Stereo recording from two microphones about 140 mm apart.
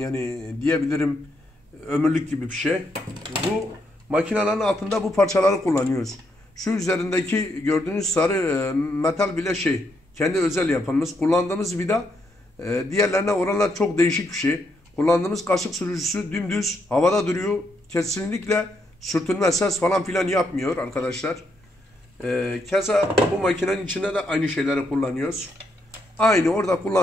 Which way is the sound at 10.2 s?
Centre (ahead or behind).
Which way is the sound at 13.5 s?
5° left (ahead or behind).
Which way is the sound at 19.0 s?
5° left (ahead or behind).